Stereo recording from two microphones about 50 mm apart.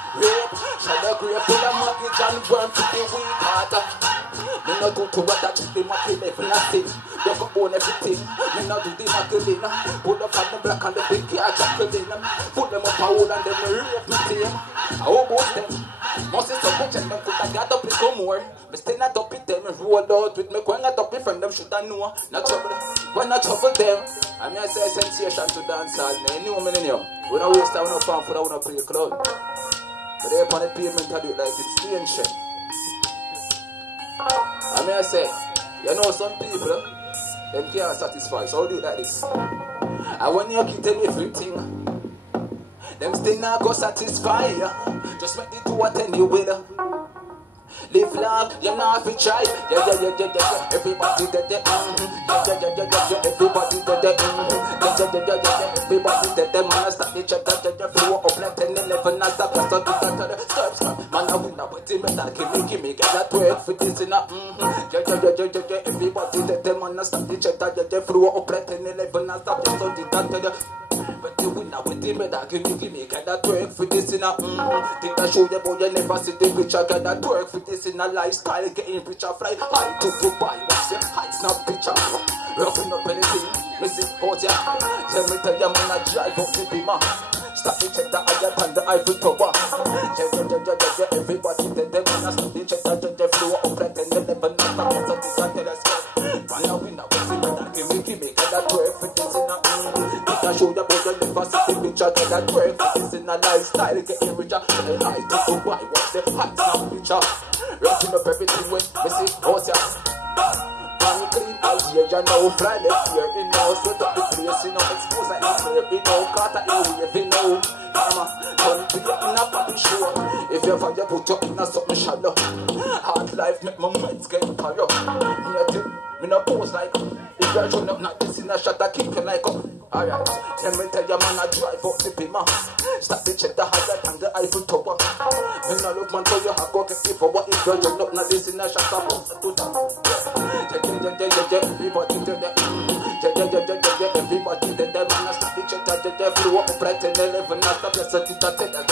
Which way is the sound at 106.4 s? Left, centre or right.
Right.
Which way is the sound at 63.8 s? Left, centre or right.
Right.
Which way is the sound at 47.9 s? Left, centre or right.
Right.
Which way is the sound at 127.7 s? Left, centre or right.
Right.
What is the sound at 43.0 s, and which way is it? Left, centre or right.
Speech, right.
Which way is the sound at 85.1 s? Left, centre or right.
Right.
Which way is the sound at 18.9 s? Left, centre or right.
Right.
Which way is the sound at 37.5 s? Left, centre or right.
Right.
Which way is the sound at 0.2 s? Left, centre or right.
Right.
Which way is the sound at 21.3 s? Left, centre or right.
Right.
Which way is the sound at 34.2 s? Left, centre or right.
Right.